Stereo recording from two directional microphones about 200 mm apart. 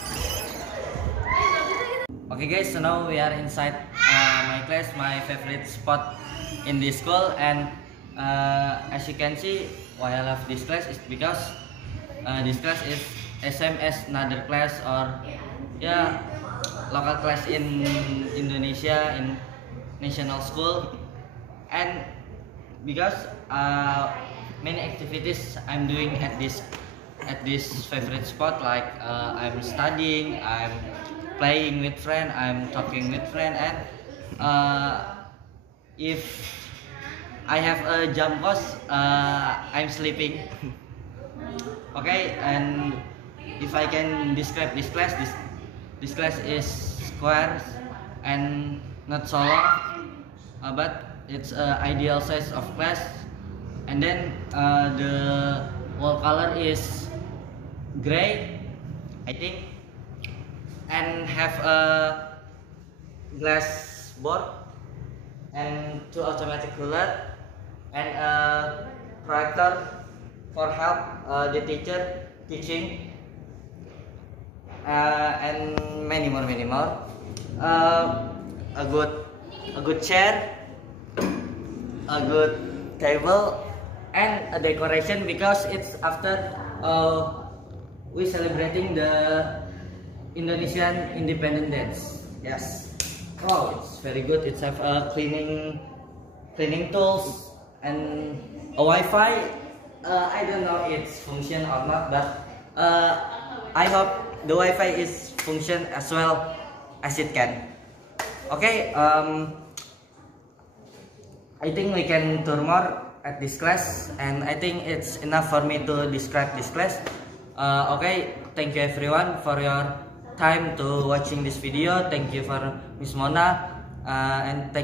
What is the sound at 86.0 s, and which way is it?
Speech, 20° right (ahead or behind).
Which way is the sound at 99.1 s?
10° right (ahead or behind).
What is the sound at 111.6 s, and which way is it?
Speech, 5° left (ahead or behind).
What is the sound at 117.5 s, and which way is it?
Speech, 5° left (ahead or behind).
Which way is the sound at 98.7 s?
25° right (ahead or behind).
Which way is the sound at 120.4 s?
5° left (ahead or behind).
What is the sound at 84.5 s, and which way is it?
A man's voice, 10° left (ahead or behind).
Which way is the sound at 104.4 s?
Centre (ahead or behind).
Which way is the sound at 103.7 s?
15° right (ahead or behind).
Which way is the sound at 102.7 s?
45° right (ahead or behind).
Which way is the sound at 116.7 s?
5° left (ahead or behind).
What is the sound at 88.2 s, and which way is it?
A woman's voice, 50° right (ahead or behind).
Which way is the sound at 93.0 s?
35° right (ahead or behind).